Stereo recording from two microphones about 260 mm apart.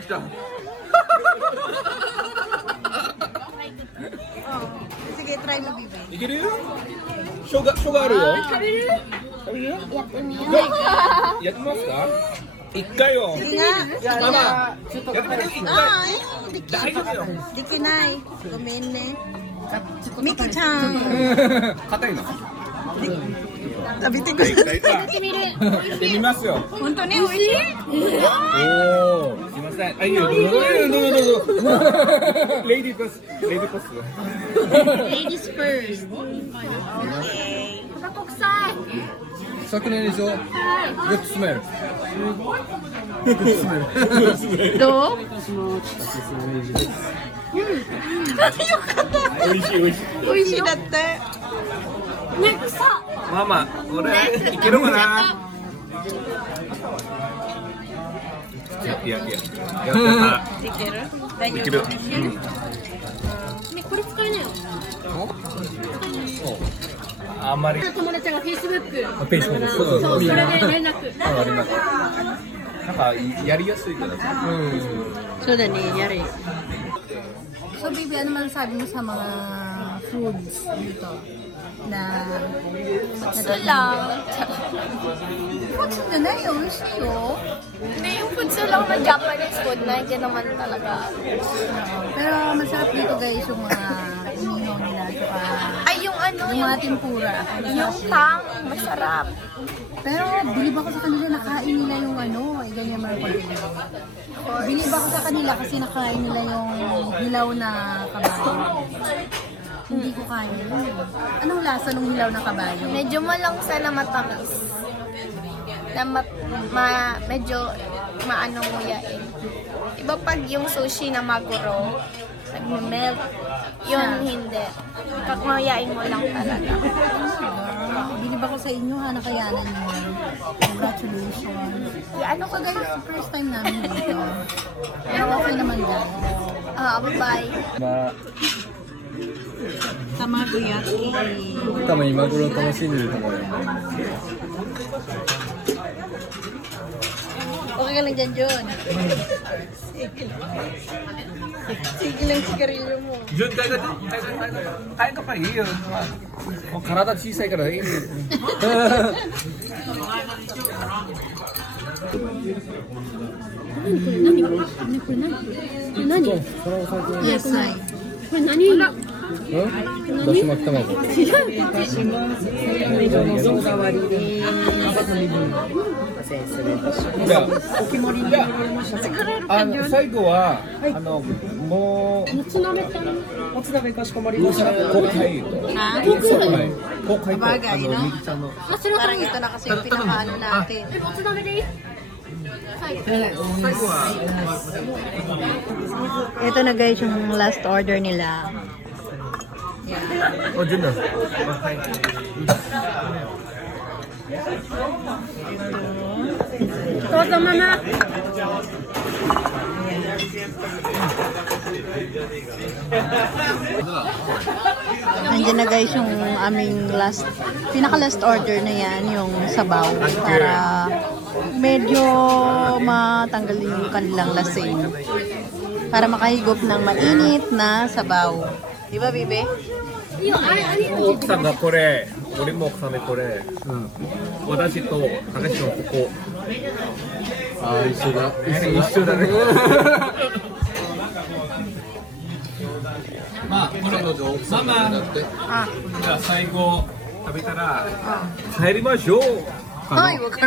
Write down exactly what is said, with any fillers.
Oh, sige, try mo, Bibi. Ikiru? Shoga, shoga aru yo. Taberu? Taberu? Yattemiyo. Yattemasu ka? Ikkai yo. Sige nga. Mama, yattemiyo ikkai. Ah, eh, dekinai. Dekinai. Gomen ne. Miki-chan. Katai no? Tabitin ko. Yattemimasu yo. Honto ne, oishii? Oh. Ay, no, no, no, no, no. Lady first. Lady first. Ladies first. Okay. Sakura deしょ? Good smell. Good smell. Good smell. どう? うん。よかった。美味しい美味しい。美味しいだって。ね、草。ママ、これいけるかな? いやいやいや。いける？大丈夫。いける。ね、これ使えないよ。あんまり。友達がフェイスブック。フェイスブック。そう、それで連絡。あります。なんかやりやすいから。うん。そうだね、やれ。So, Bibi, ano man sabi mo sa mga foods dito? Na... Gusto lang. Foods na na yun, siyo. Hindi, yung foods lang na Japanese food na hindi naman talaga. Pero masarap dito guys yung mga umino nila. Tsaka, ay, yung ano? Yung mga tempura. Yung tang, masarap. Pero bilib ako sa kanila, nakain nila yung ano, ay ganyan mga pagkain. Bilib ako sa kanila kasi nakain nila yung hilaw na kabayo. Hindi ko kaya yun. Anong lasa ng hilaw na kabayo? Medyo malangsa na matamis. Na ma, ma, medyo maano nguyain. Iba pag yung sushi na maguro, nag-melt, yun hindi. Kakmayain mo lang talaga. Bilib ako sa inyo ha, nakayanan nyo. Congratulations. Ano ka guys, first time namin dito. Pero okay naman guys. Ah, bye-bye. Ba Tamagoyaki. たまにマグロを楽しんでると思うよ。Okay ka lang dyan, John. Sige lang. Sige lang sigarilyo mo. John, kaya ka dyan. Kaya ka pa iyo. Karada chisai kara iyo. Nani? Nani? Nani? Yasai. これ何？だし巻き卵。違う。だし巻き卵代わりで。じゃあ、お決まりに。あの最後はあのもう。もつ鍋か。もつ鍋かしこまりました。公開。あ、公開。公開。バーガーの。あ、それはito na kasi yung pinakaano natin. Eh, もつ鍋でいい? Ito na guys yung last order nila. Yeah. Oh, dyan na. Ito. Ito mama. Nandiyan na guys yung aming last, pinaka last order na yan, yung sabaw para medyo matanggal yung kanilang lasing para makahigop ng mainit na sabaw. Di ba, Bibi? Oksan ga kore, ori mo oksan de kore. Watashi to Takashi no koko. Ah, issho da. Issho da ne. まあ、これの上手さになって。じゃあ最後食べたら帰りましょう。はい、わかりました。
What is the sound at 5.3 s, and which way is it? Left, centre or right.
Chatter, centre.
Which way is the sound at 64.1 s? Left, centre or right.
Left.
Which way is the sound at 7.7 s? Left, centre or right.
Left.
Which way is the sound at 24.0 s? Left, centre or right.
Centre.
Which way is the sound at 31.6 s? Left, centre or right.
Centre.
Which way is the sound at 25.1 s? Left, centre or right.
Left.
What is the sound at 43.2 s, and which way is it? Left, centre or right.
Speech, centre.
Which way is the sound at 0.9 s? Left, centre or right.
Centre.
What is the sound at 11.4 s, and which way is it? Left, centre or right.
Speech, left.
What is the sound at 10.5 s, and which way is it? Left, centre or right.
Speech, centre.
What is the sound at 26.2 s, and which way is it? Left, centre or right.
Speech, centre.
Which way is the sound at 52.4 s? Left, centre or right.
Left.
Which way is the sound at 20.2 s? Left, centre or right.
Centre.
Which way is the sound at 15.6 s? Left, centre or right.
Centre.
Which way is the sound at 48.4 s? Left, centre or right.
Centre.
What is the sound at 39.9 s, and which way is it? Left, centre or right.
Speech, centre.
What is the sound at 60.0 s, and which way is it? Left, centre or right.
Speech, centre.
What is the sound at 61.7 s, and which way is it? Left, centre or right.
Speech, centre.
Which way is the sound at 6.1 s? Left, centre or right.
Left.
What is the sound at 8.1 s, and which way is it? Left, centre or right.
Speech, centre.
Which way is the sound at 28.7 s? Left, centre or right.
Centre.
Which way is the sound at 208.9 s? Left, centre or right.
Centre.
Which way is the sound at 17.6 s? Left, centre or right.
Centre.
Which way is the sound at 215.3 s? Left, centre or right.
Centre.